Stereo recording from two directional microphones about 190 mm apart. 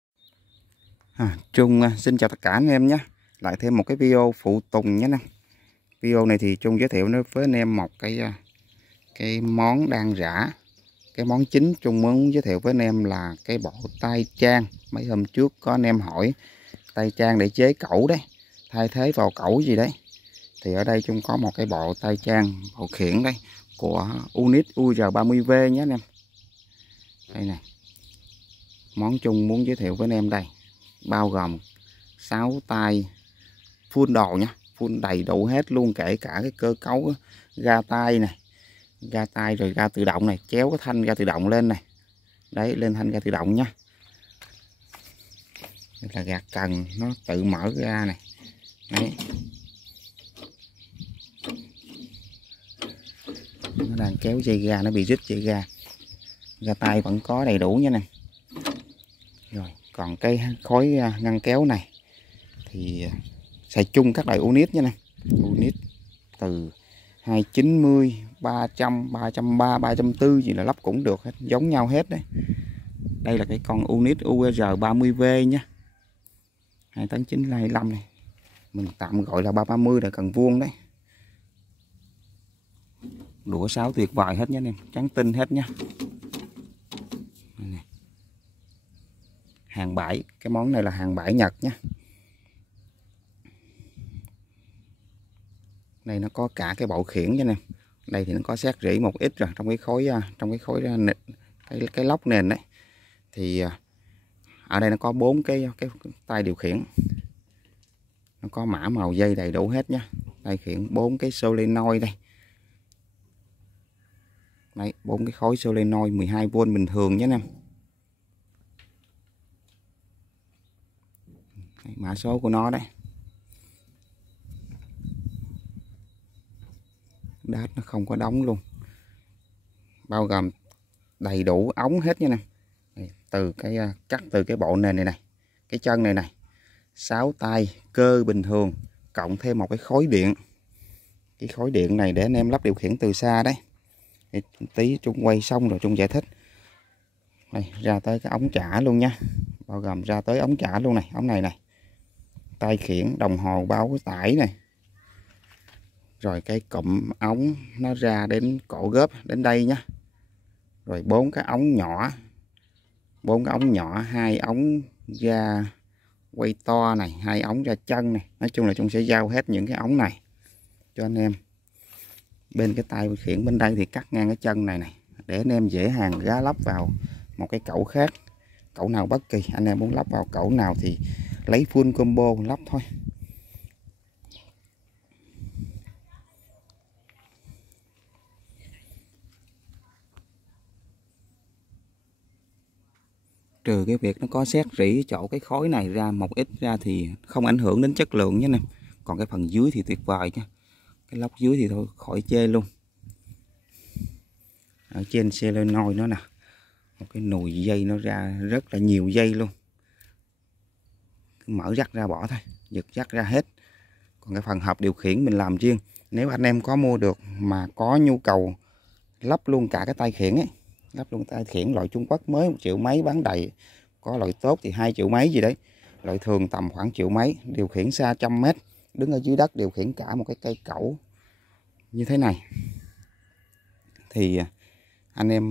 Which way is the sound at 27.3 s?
5° right (ahead or behind).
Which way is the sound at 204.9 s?
5° left (ahead or behind).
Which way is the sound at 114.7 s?
Centre (ahead or behind).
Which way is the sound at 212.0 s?
Centre (ahead or behind).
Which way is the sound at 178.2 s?
5° right (ahead or behind).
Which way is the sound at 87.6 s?
Centre (ahead or behind).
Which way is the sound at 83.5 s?
5° left (ahead or behind).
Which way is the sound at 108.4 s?
10° right (ahead or behind).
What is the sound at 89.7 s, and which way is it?
Speech, centre (ahead or behind).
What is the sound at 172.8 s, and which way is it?
Speech, centre (ahead or behind).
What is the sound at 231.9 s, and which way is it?
Speech, centre (ahead or behind).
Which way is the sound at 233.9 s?
15° right (ahead or behind).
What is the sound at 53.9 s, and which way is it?
Speech, 15° left (ahead or behind).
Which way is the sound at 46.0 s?
Centre (ahead or behind).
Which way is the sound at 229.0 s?
20° right (ahead or behind).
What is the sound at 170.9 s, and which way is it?
Speech, 20° left (ahead or behind).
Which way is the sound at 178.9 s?
15° left (ahead or behind).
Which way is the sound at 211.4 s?
Centre (ahead or behind).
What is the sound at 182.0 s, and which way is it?
Speech, 10° left (ahead or behind).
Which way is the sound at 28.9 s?
5° right (ahead or behind).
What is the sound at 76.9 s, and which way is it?
Speech, centre (ahead or behind).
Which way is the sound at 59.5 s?
5° right (ahead or behind).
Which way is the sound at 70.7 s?
10° right (ahead or behind).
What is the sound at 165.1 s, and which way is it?
Speech, centre (ahead or behind).